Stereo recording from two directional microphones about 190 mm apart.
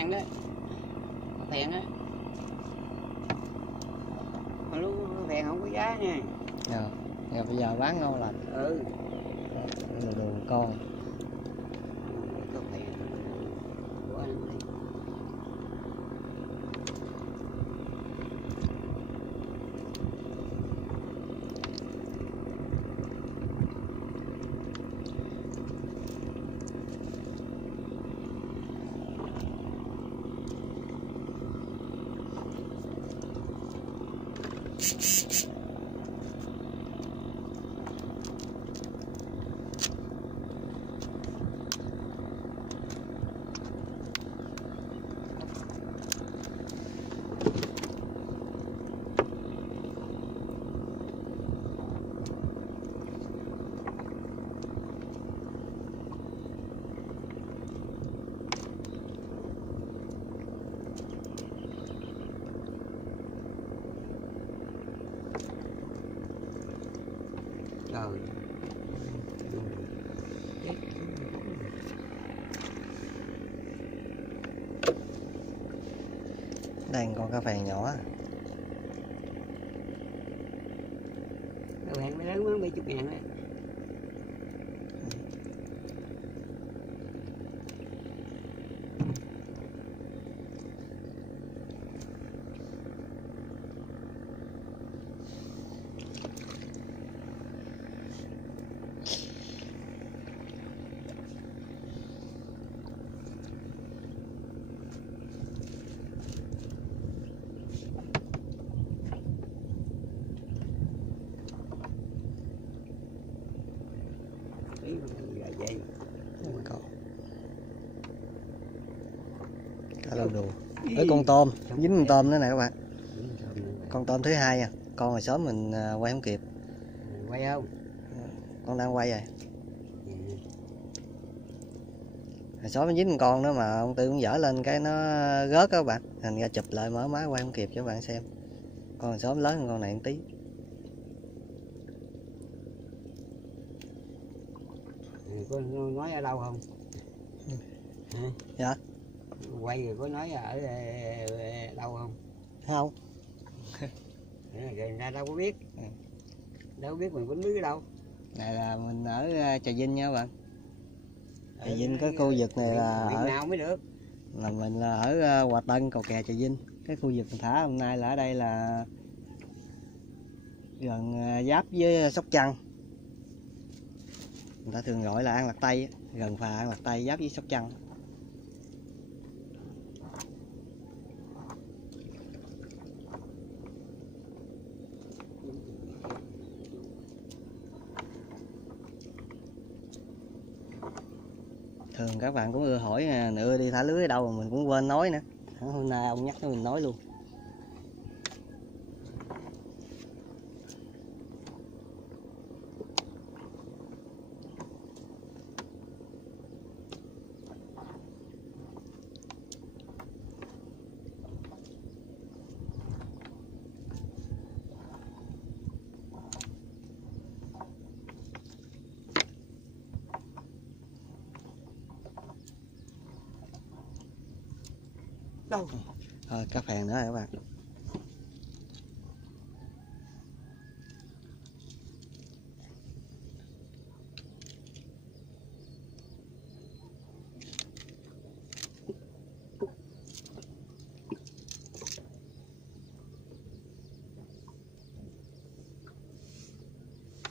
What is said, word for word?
đấy thèn á mà lúa thèn không có giá nha. Dạ. Dạ bây giờ bán ngon lành. Ừ. Đồ đồ con. Trời. Đang con cá phèn nhỏ. Cá phèn mới lớn mới bảy chục ngàn đấy. Cá lô đù với con tôm dính con tôm nữa nè các bạn, con tôm thứ hai nha, con hồi sớm mình quay không kịp. Quay không? Con đang quay rồi. Hồi sớm nó dính một con nữa mà ông Tư cũng dở lên cái nó rớt các bạn, thành ra chụp lại mở máy quay không kịp cho các bạn xem. Con hồi sớm lớn hơn con này một tí. Có nói ở đâu không? Hả? Dạ. Quay rồi có nói ở đâu không? Không. Người ta đâu có biết. Đâu có biết mình cũng biết ở đâu. Này là mình ở Trà Vinh nha các bạn. Trà Vinh cái khu vực này là ở nào mới được. Là mình là ở Hòa Tân, Cầu Kè, Trà Vinh. Cái khu vực thả hôm nay là ở đây là gần giáp với Sóc Trăng. Người ta thường gọi là An Lạc Tây, gần phà An Lạc Tây giáp với Sóc Trăng. Thường các bạn cũng ưa hỏi nữa đi thả lưới ở đâu mà mình cũng quên nói nữa. Hôm nay ông nhắc cho mình nói luôn. Đâu? Thôi cá phèn nữa rồi các bạn.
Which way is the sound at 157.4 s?
20° right (ahead or behind).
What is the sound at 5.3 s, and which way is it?
Speech, 10° right (ahead or behind).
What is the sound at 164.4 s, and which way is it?
A man's voice, 40° left (ahead or behind).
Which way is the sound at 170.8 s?
40° left (ahead or behind).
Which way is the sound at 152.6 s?
35° right (ahead or behind).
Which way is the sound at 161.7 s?
30° left (ahead or behind).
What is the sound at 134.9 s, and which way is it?
A man's voice, 5° left (ahead or behind).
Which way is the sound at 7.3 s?
30° left (ahead or behind).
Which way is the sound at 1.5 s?
25° right (ahead or behind).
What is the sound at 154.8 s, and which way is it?
Speech, 20° right (ahead or behind).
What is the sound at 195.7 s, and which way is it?
Speech, 25° right (ahead or behind).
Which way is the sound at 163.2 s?
20° right (ahead or behind).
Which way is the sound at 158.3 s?
50° left (ahead or behind).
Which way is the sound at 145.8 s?
20° right (ahead or behind).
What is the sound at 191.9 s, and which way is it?
Speech, 45° left (ahead or behind).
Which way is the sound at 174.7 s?
40° left (ahead or behind).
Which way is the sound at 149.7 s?
20° right (ahead or behind).